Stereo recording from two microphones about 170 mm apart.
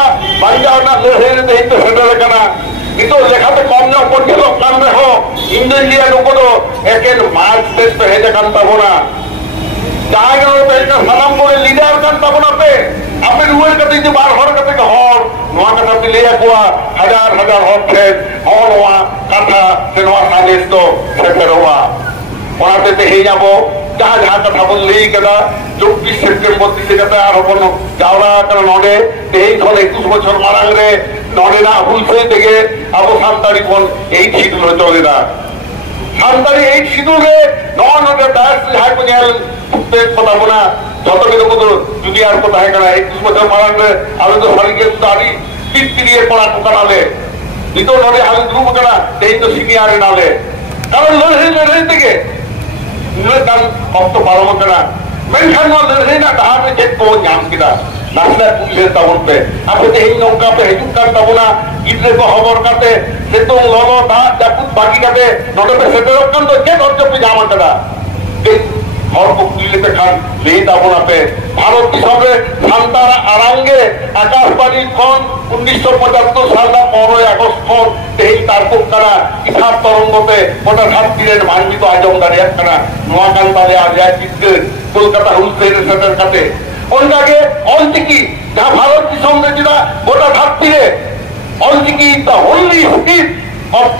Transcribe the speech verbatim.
Itu lekhate komna upor gelo kan reho Indonesia nuko do eken march test pe hete kan pabo na jaha gelo pe eka sanam kore leader kan pabo na pe ape ruer kate itu bar hor kate ka hor noa kata pile ya kuwa hajar hajar hor khet hor wa kata se noa sanes to sefer wa ona te te he jabo jaha jaha kata bol lei kada চব্বিশ September দিতে যাতে আর কোনো যাওয়া কারণ নডে এই ধর একুশ বছর মারাংরে নডে না হুলছে থেকে আবো সান্তারি কোন এই শিডিউল চলে না সান্তারি এই শিডিউলে নন নডে দাস হাই পঞ্চাল পেট কথা বনা যত কিছু কত যদি আর কথা হয় না একুশ বছর মারাংরে আলো তো সারিকে দাড়ি তিত্তিরিয়ে পড়া কোকানালে দিতো নডে আলো গ্রুপ কানা এই তো সিনিয়রে নালে কারণ লড়াই লড়াই থেকে নির্বাচন কত পারবো না Menkan mau lari nak dah ada jet pun nyam kita, nasib pulis tahun pe. Apa teh ini nongka pe hidup kan tahun na, kita ko khobor kate, setong lolo dah jabut bagi kate, noda pe seterok kan tu jet orjo pe jaman tada. Dek, orang ko pulis pe kan leh tahun na pe. Bharat disabre santara arange, akashbani kon উনিশশো পঁচাত্তর সালটা পনেরোই August kon teh tarkuk kana, isap torong pe, kota hatiran mandi tu ajong dari kana, nuakan tali aja kita. Kolkata হুলসেলের সেটার কাছে ওইটাকে অলটিকি যা ভারত দিশমরে যেটা গোটা ভাবতিরে অলটিকি দ্য হোলি স্পিরিট অফ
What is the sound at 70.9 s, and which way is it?
A man's voice, 35° right (ahead or behind).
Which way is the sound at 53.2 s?
40° right (ahead or behind).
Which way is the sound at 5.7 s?
40° right (ahead or behind).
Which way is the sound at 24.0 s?
40° right (ahead or behind).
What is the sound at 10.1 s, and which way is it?
A man's voice, 40° right (ahead or behind).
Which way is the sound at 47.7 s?
40° right (ahead or behind).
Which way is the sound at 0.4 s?
40° right (ahead or behind).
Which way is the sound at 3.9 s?
40° right (ahead or behind).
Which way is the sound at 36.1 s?
40° right (ahead or behind).